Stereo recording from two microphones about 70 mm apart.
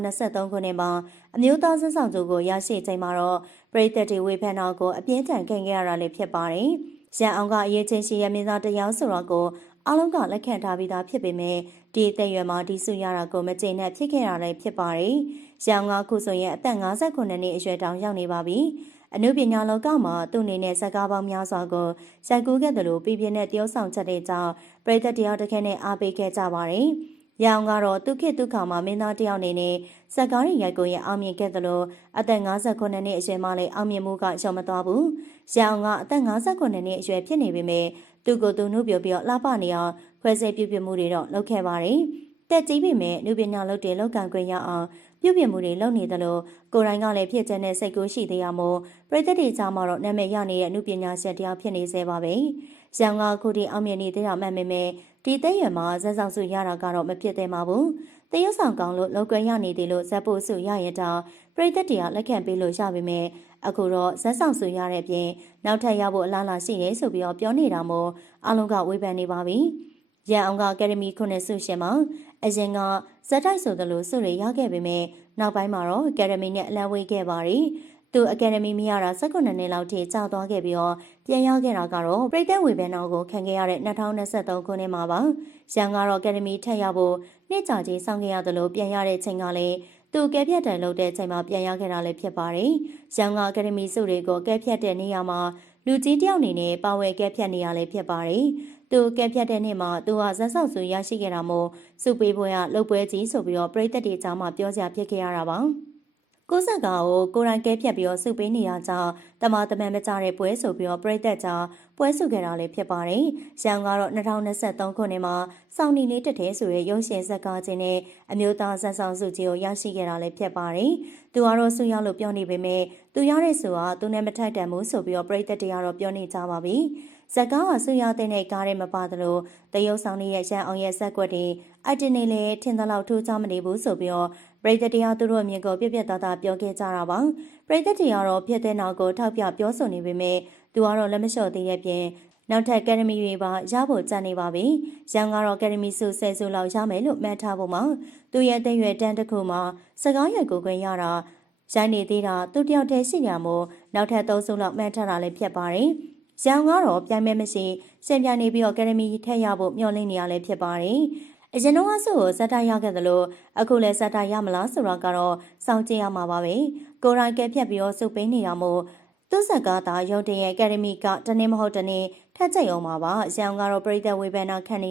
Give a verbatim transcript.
နှစ်ဆယ့်သုံးခုနှစ်မှာအမျိုးသားစွမ်းဆောင်သူကိုရရှိချိန်မှာတော့ပရိသတ်တွေဝေဖန်တာကိုအပြင်းထန်ခံခဲ့ရတာလည်းဖြစ်ပါတယ်။ရန်အောင်ကအရေးချင်းရှိရမင်းသားတရားဆိုတော့ကိုအားလုံးကလက်ခံထားပြီးသားဖြစ်ပေမဲ့ဒီအသက်အရွယ်မှာဒီစုရတာကိုမကျေနပ်ဖြစ်ခဲ့ရတာလည်းဖြစ်ပါတယ်။ရန်အောင်ကခုဆိုရင်အသက်၅十ခုနှစ်အရွယ်တောင်ရောက်နေပါပြီ။အနုပညာလောကမှာသူ့အနေနဲ့ဇာတ်ကားပေါင်းများစွာကိုရိုက်ကူးခဲ့တယ်လို့ပြည်ပြင်းတဲ့တရုပ်ဆောင်ချက်တွေကြောင့်ပရိသတ်တရားတစ်ခဲနဲ့အားပေးခဲ့ကြပါတယ်။ရောင်ကတော့သူခေတ်သူခါမှာမင်းသားတယောက်အနေနဲ့ဇာတ်ကားရိုက်ကူးရဲ့အောင်မြင်ခဲ့တယ်လို့အသက်၅十ခုနှစ်အရွယ်မှလည်းအောင်မြင်မှုကရှောင်မသွားဘူး။ရောင်ကအသက်၅十ခုနှစ်အရွယ်ဖြစ်နေပေမဲ့သူကိုယ်သူနှုတ်ပြပြီးလှပနေအောင်ခွဲစိတ်ပြုပြမှုတွေတော့လုပ်ခဲ့ပါတယ်။တက်ကြီးပေမဲ့နှုတ်ပညာလုပ်တဲ့လောက်ကန်ခွင့်ရအောင်ပြုပြင်မှုတွေလုပ်နေတယ်လို့ကိုယ်တိုင်ကလည်းဖြစ်တဲ့နဲ့စိတ်ကူးရှိသေးရမို့ပရိသတ်တွေကြားမှာတော့နာမည်ရနေတဲ့အမှုပညာရှင်တရားဖြစ်နေစေပါပဲ။ရန်ကခုဒီအောင်မြင်နေတဲ့မှတ်မေမဲဒီတဲ့ရွယ်မှာဇက်ဆောင်စုရတာကတော့မဖြစ်သေးပါဘူး။တရုတ်ဆောင်ကောင်းလို့လောက်ကွယ်ရနေတယ်လို့ဇက်ဖို့စုရရတောင်ပရိသတ်တွေကလက်ခံပေးလို့ရပါမယ်။အခုတော့ဇက်ဆောင်စုရတဲ့အပြင်နောက်ထပ်ရဖို့အလားအလာရှိနေဆိုပြီးတော့ပြောနေတာမို့အလုံးကဝေဖန်နေပါပြီ။ရန်အောင်ကအကယ်ဒမီခုနှစ်စုရှင်မှာအရင်ကဇက်တိုက်ဆိုသလိုစုတွေရခဲ့ပေမဲ့နောက်ပိုင်းမှာတော့အကယ်ဒမီနဲ့အလံဝေးခဲ့ပါတယ်။သူအကယ်ဒမီမရတာ၁၉နှစ်လောက်ထိကြာသွားခဲ့ပြီးတော့ပြန်ရခဲ့တာကတော့ပရိသတ်ဝေဖန်တော်ကိုခံခဲ့ရတဲ့၂၀၂၃ခုနှစ်မှာပါ။ရန်ကတော့အကယ်ဒမီထက်ရဖို့နှစ်ကြာကြီးစောင့်ခဲ့ရတယ်လို့ပြန်ရတဲ့ချိန်ကလည်းသူကဲဖြတ်တယ်လို့တဲ့ချိန်မှာပြန်ရခဲ့တာလည်းဖြစ်ပါတယ်။ရန်ကအကယ်ဒမီစုတွေကိုကဲဖြတ်တဲ့နေရာမှာလူကြီးတယောက်အနေနဲ့ပါဝယ်ကဲဖြတ်နေရလည်းဖြစ်ပါတယ်။သူကဲဖြတ်တဲ့နေ့မှာသူဟာဇက်ဆောက်စုရရှိခဲ့တာမို့စုပေးပွဲကလှုပ်ပွဲကြီးဆိုပြီးတော့ပရိသတ်တွေကြားမှာပြောကြဖြစ်ခဲ့ရတာပါ။ကိုစက်ကာကိုကိုရိုင်းကဲဖြတ်ပြီးတော့စုပေးနေရကြောင်းတမတမန်မကြတဲ့ပွဲဆိုပြီးတော့ပရိသတ်ကြားပွဲစုခဲ့တာလည်းဖြစ်ပါတယ်။ရန်ကတော့၂၀၂၃ခုနှစ်မှာစောင်းနီလေးတက်တဲ့ဆိုတဲ့ရုပ်ရှင်ဇက်ကားချင်းနဲ့အမျိုးသားဇက်ဆောင်စုကြီးကိုရရှိခဲ့တာလည်းဖြစ်ပါတယ်။သူကတော့စုရလို့ပြောနေပေမဲ့သူရတဲ့ဆိုဟာသူနဲ့မထိုက်တန်ဘူးဆိုပြီးတော့ပရိသတ်တွေကတော့ပြောနေကြပါပြီ။ဇက်ကားကဆူရတဲ့နဲ့ကားရဲမပါသလိုတရုတ်ဆောင်ရဲ့ရန်အောင်ရဲ့ဇက်ကွက်တွေအတင်နေလေထင်သလောက်ထိုးချမနေဘူးဆိုပြီးတော့ပရိသတ်တရားသူတို့အမြင်ကိုပြပြသားသားပြောခဲ့ကြတာပါပရိသတ်တရားတော့ဖြစ်တဲ့နောက်ကိုထောက်ပြပြောဆိုနေပေမဲ့သူကတော့လက်မလျှော့သေးတဲ့ပြင်နောက်ထပ်အကယ်ဒမီတွေပါရဖို့ကြံနေပါပြီရန်ကတော့အကယ်ဒမီစုဆယ်စုလောက်ရမယ်လို့မှတ်ထားဖို့မှာသူရဲ့အသက်အရွယ်တန်းတစ်ခုမှာစကားရိုက်ကိုခွင့်ရတာရိုင်းနေသေးတာသူတယောက်တည်းရှိရမို့နောက်ထပ်သုံးစုလောက်မှတ်ထားတာလည်းဖြစ်ပါတယ်ရန်ကတော့ပြိုင်မဲ့မရှိရှင်ပြိုင်နေပြီးတော့အကယ်ဒမီထက်ရဖို့မျှော်လင့်နေရလည်းဖြစ်ပါတယ်အရင်တော့အဆိုကိုဇက်တိုက်ရခဲ့တယ်လို့အခုလည်းဇက်တိုက်ရမလားဆိုတော့ကတော့စောင့်ကြည့်ရမှာပါပဲကိုရိုင်းကဲဖြတ်ပြီးတော့စုပေးနေရမို့သူ့ဇက်ကားသားရုံတင်ရဲ့အကယ်ဒမီကတနေ့မဟုတ်တနေ့ထက်ချက်ရုံမှာပါရန်ကတော့ပရိသတ်ဝေဖန်တာခံနေ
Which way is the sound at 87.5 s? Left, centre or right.
Right.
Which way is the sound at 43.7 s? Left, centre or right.
Right.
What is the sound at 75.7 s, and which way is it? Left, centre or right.
A woman's voice, right.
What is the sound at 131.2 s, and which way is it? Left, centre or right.
A woman's voice, right.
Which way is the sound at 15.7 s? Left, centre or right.
Right.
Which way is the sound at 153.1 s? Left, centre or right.
Right.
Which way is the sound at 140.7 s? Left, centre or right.
Right.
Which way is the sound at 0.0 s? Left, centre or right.
Right.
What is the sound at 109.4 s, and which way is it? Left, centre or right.
A woman's voice, right.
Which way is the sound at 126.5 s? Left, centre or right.
Right.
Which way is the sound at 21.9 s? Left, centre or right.
Right.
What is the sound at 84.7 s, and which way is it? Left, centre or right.
A woman's voice, right.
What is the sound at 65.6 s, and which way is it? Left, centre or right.
A woman's voice, right.